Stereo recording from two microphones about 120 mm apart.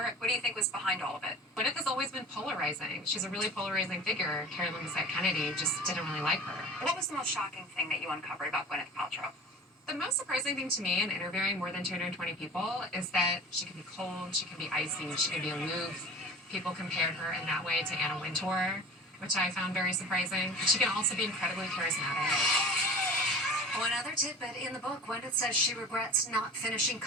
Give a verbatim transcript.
What do you think was behind all of it? Gwyneth has always been polarizing. She's a really polarizing figure. Carolyn Bessette Kennedy just didn't really like her. What was the most shocking thing that you uncovered about Gwyneth Paltrow? The most surprising thing to me in interviewing more than two hundred twenty people is that she can be cold, she can be icy, she can be aloof. People compared her in that way to Anna Wintour, which I found very surprising. She can also be incredibly charismatic. One other tidbit in the book, Gwyneth says she regrets not finishing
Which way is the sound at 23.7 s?
Centre (ahead or behind).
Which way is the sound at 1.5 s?
Centre (ahead or behind).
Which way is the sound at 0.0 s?
5° left (ahead or behind).